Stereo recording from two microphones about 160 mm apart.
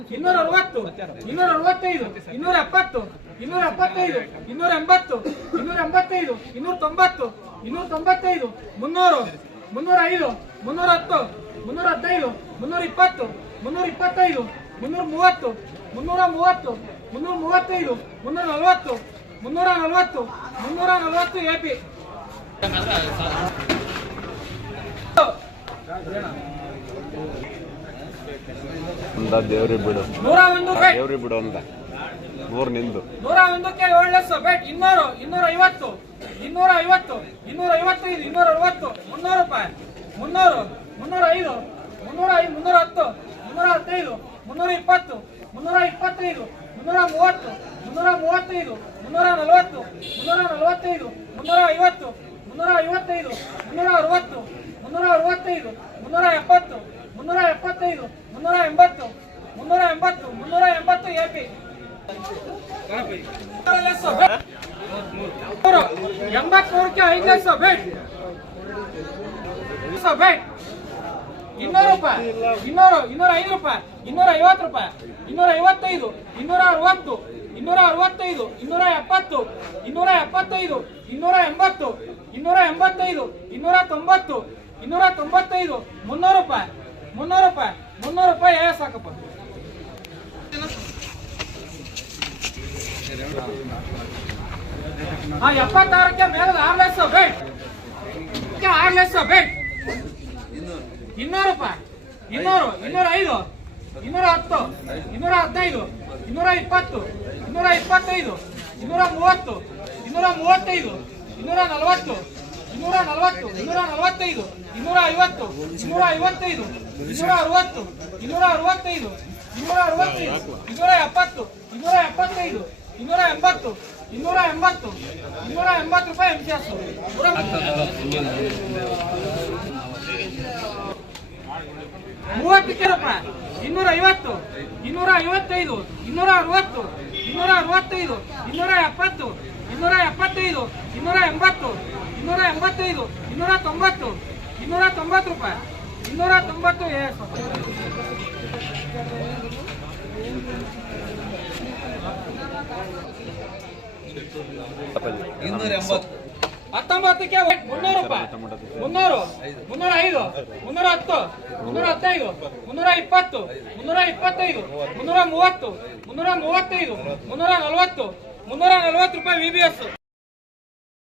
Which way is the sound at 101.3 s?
5° right (ahead or behind).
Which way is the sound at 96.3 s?
25° right (ahead or behind).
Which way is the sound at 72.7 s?
30° right (ahead or behind).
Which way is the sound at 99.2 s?
5° right (ahead or behind).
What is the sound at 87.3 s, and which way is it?
A woman's voice, 30° right (ahead or behind).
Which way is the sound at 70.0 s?
25° right (ahead or behind).